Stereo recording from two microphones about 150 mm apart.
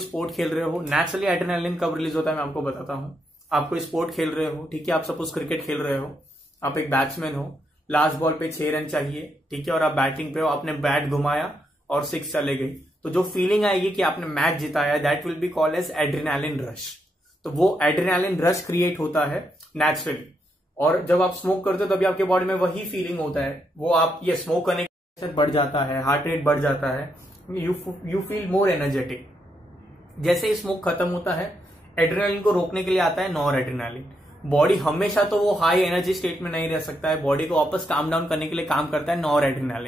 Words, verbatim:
Sport खेल रहे हो, नेचुरली एड्रेनालिन कब रिलीज होता है मैं आपको बताता हूँ। आप कोई स्पोर्ट खेल रहे हो, ठीक है, आप सपोज क्रिकेट खेल रहे हो, आप एक बैट्समैन हो, लास्ट बॉल पे छह रन चाहिए, ठीक है, और आप बैटिंग पे हो, आपने बैट घुमाया और सिक्स चले गई, तो जो फीलिंग आएगी कि आपने मैच जिताया, that will be called as adrenaline rush. तो वो एड्रेनालिन रश क्रिएट होता है नेचुरली। और जब आप स्मोक करते हो तभी आपके बॉडी में वही फीलिंग होता है, वो आप ये स्मोक करने का बढ़ जाता है, हार्ट रेट बढ़ जाता है, you you feel more energetic. जैसे ही स्मोक खत्म होता है, एड्रेनालिन को रोकने के लिए आता है नॉर एड्रेनालिन। बॉडी हमेशा तो वो हाई एनर्जी स्टेट में नहीं रह सकता है, बॉडी को वापस काम डाउन करने के लिए काम करता है नॉर एड्रेनालिन।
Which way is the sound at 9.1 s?
Centre (ahead or behind).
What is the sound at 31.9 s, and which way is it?
Speech, 10° left (ahead or behind).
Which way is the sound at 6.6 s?
20° left (ahead or behind).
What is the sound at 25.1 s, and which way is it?
Speech, 35° left (ahead or behind).